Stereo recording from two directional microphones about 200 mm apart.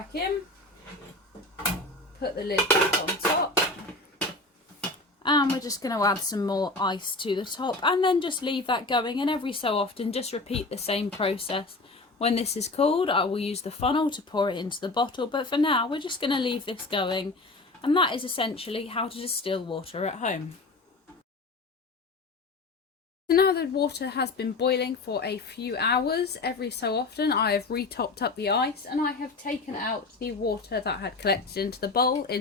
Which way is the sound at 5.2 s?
20° left (ahead or behind).